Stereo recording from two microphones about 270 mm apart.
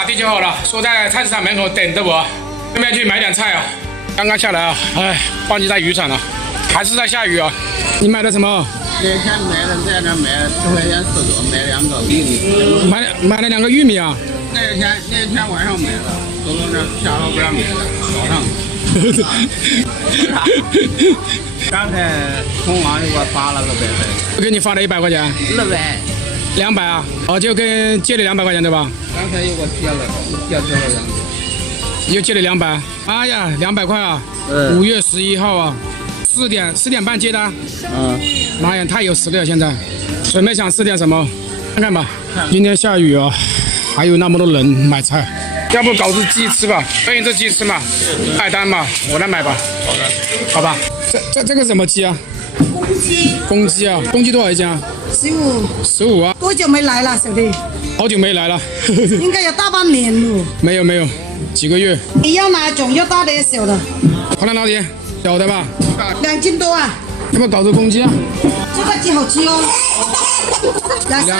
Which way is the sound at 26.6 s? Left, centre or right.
Right.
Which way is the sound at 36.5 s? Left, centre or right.
Right.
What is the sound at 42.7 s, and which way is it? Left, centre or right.
Speech, right.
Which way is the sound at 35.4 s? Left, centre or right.
Right.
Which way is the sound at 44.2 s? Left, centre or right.
Right.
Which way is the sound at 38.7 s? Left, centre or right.
Right.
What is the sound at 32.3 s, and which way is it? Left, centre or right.
Speech, right.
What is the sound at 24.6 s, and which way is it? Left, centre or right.
Speech, right.